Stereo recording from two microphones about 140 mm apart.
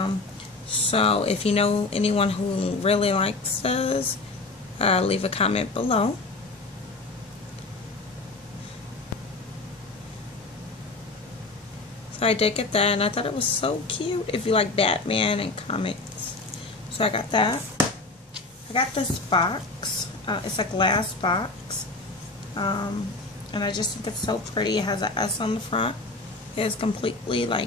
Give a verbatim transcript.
Um, so if you know anyone who really likes those, uh, leave a comment below. So I did get that, and I thought it was so cute if you like Batman and comics. So I got that. I got this box. Uh, it's a glass box. Um, and I just think it's so pretty. It has an S on the front. It is completely like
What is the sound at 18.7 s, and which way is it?
A woman's voice, 35° left (ahead or behind).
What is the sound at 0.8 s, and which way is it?
Speech, 45° left (ahead or behind).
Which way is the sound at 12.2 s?
45° left (ahead or behind).